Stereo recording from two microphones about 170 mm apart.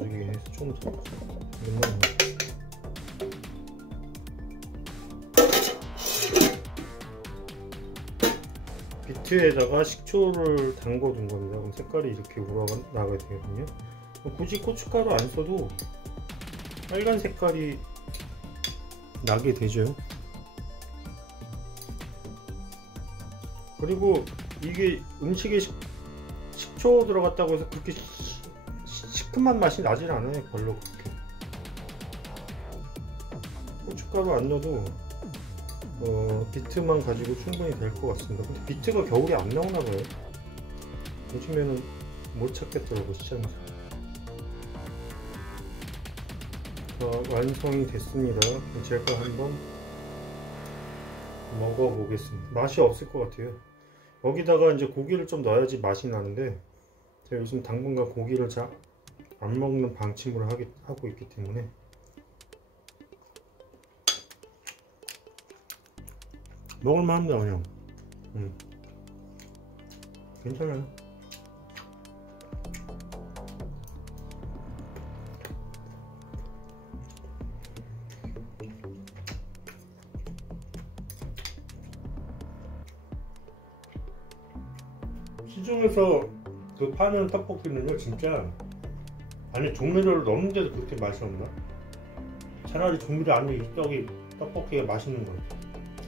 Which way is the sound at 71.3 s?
60° right (ahead or behind).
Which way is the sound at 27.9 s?
60° right (ahead or behind).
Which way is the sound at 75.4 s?
55° right (ahead or behind).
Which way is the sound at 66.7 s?
55° right (ahead or behind).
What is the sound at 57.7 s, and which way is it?
Speech, 60° right (ahead or behind).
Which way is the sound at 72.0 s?
Centre (ahead or behind).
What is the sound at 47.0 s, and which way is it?
Speech, centre (ahead or behind).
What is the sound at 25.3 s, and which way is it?
Speech, 60° right (ahead or behind).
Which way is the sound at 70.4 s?
60° right (ahead or behind).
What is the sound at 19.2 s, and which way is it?
Speech, 60° right (ahead or behind).